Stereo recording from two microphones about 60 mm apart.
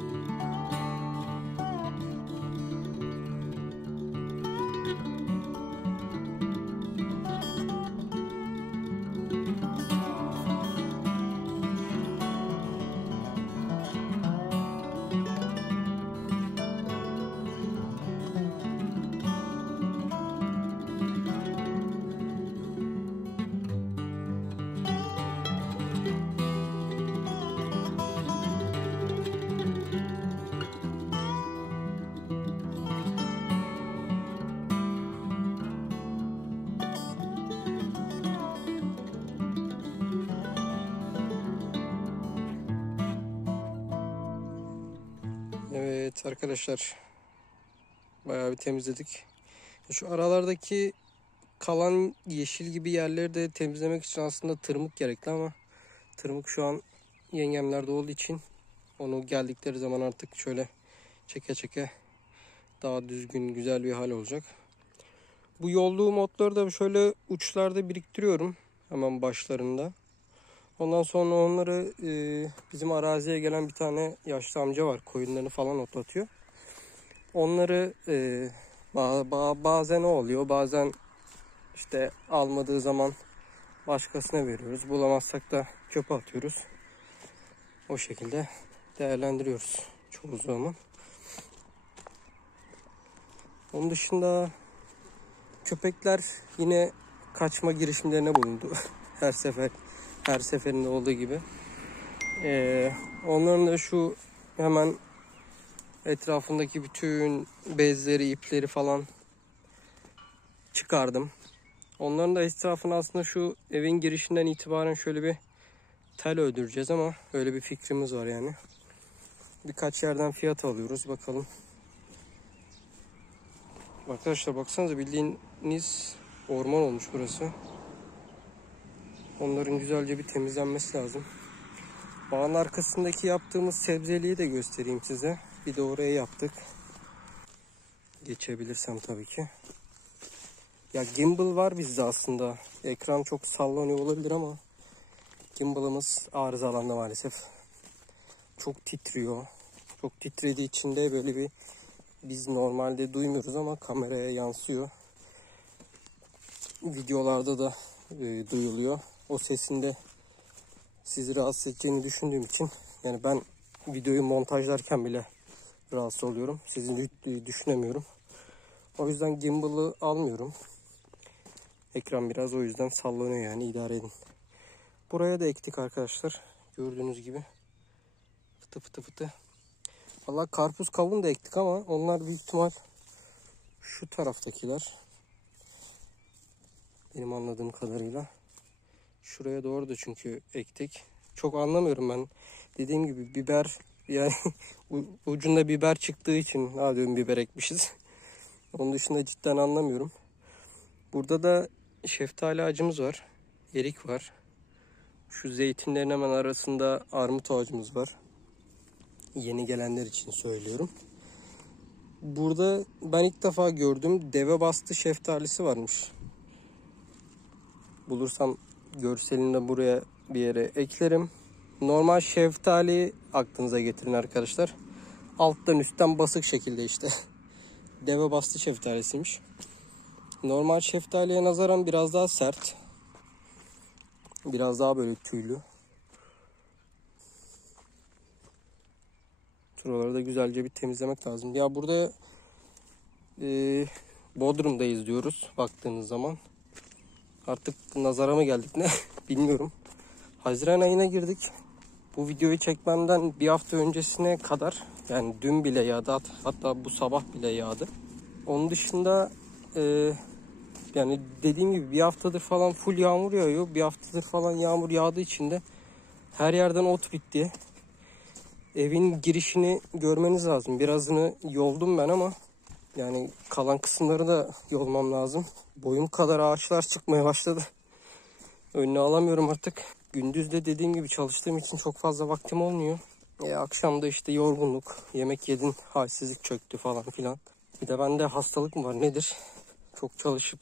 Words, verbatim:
Evet arkadaşlar, bayağı bir temizledik. Şu aralardaki kalan yeşil gibi yerleri de temizlemek için aslında tırmık gerekli ama tırmık şu an yengemlerde olduğu için onu geldikleri zaman artık şöyle çeke çeke daha düzgün, güzel bir hal olacak. Bu yolluğum otları da şöyle uçlarda biriktiriyorum hemen başlarında. Ondan sonra onları e, bizim araziye gelen bir tane yaşlı amca var. Koyunlarını falan otlatıyor. Onları e, bazen o oluyor. Bazen işte almadığı zaman başkasına veriyoruz. Bulamazsak da çöpe atıyoruz. O şekilde değerlendiriyoruz çoğu zaman. Onun dışında köpekler yine kaçma girişimlerine bulundu. Her sefer. Her seferinde olduğu gibi. Ee, onların da şu hemen etrafındaki bütün bezleri, ipleri falan çıkardım. Onların da etrafını aslında şu evin girişinden itibaren şöyle bir tel öldüreceğiz ama öyle bir fikrimiz var yani. Birkaç yerden fiyat alıyoruz. Bakalım. Arkadaşlar baksanıza, bildiğiniz orman olmuş burası. Onların güzelce bir temizlenmesi lazım. Bağın arkasındaki yaptığımız sebzeliği de göstereyim size. Bir de oraya yaptık. Geçebilirsem tabii ki. Ya gimbal var bizde aslında. Ekran çok sallanıyor olabilir ama gimbalımız arızalandı maalesef. Çok titriyor. Çok titrediği için de böyle bir, biz normalde duymuyoruz ama kameraya yansıyor. Videolarda da e, duyuluyor. O sesinde sizi rahatsız edeceğini düşündüğüm için, yani ben videoyu montajlarken bile rahatsız oluyorum. Sizi düşünemiyorum. O yüzden gimbal'ı almıyorum. Ekran biraz o yüzden sallanıyor, yani idare edin. Buraya da ektik arkadaşlar. Gördüğünüz gibi. Fıtı fıtı fıtı. Vallahi karpuz, kavun da ektik ama onlar büyük ihtimal şu taraftakiler. Benim anladığım kadarıyla. Şuraya doğru da çünkü ektik. Çok anlamıyorum ben. Dediğim gibi biber, yani ucunda biber çıktığı için ha diyorum biber ekmişiz. Onun dışında cidden anlamıyorum. Burada da şeftali ağacımız var. Erik var. Şu zeytinlerin hemen arasında armut ağacımız var. Yeni gelenler için söylüyorum. Burada ben ilk defa gördüm, deve bastı şeftalisi varmış. Bulursam görselini de buraya bir yere eklerim. Normal şeftali aklınıza getirin arkadaşlar. Alttan üstten basık şekilde işte. Deve bastı şeftalisiymiş. Normal şeftaliye nazaran biraz daha sert. Biraz daha böyle tüylü. Şuraları da güzelce bir temizlemek lazım. Ya burada e, Bodrum'dayız diyoruz baktığınız zaman. Artık nazara mı geldik ne bilmiyorum. Haziran ayına girdik. Bu videoyu çekmemden bir hafta öncesine kadar, yani dün bile yağdı, hatta bu sabah bile yağdı. Onun dışında e, yani dediğim gibi bir haftadır falan full yağmur yağıyor. Bir haftadır falan yağmur yağdığı için de her yerden ot bitti. Evin girişini görmeniz lazım. Birazını yoldum ben ama yani kalan kısımları da yolmam lazım. Boyum kadar ağaçlar çıkmaya başladı. Önüne alamıyorum artık. Gündüz de dediğim gibi çalıştığım için çok fazla vaktim olmuyor. E, akşam da işte yorgunluk, yemek yedin, halsizlik çöktü falan filan. Bir de bende hastalık mı var nedir? Çok çalışıp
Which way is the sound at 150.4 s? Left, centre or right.
Right.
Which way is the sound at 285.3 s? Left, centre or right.
Right.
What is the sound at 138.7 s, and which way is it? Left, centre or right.
Speech, right.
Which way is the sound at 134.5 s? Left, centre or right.
Right.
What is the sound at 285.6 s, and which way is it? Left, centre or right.
Speech, right.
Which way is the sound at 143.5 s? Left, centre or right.
Right.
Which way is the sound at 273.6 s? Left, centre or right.
Right.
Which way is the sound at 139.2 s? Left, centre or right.
Right.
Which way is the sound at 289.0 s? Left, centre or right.
Centre.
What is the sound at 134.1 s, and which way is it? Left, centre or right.
Speech, right.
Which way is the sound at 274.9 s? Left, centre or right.
Right.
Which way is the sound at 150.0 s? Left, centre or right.
Right.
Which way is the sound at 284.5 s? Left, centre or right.
Right.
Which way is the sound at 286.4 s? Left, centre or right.
Right.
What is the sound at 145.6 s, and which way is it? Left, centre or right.
Speech, right.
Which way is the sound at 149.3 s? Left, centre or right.
Right.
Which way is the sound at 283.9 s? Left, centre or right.
Right.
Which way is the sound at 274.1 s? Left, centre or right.
Right.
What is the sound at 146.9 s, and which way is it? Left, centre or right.
Speech, right.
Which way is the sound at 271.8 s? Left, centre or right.
Right.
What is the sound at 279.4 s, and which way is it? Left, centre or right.
Speech, right.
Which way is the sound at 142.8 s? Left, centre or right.
Right.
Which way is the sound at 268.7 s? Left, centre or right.
Right.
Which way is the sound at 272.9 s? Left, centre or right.
Right.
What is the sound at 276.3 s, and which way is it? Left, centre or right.
Speech, right.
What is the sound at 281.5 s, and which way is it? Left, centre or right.
Speech, right.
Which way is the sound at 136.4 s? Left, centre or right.
Right.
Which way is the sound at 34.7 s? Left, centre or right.
Left.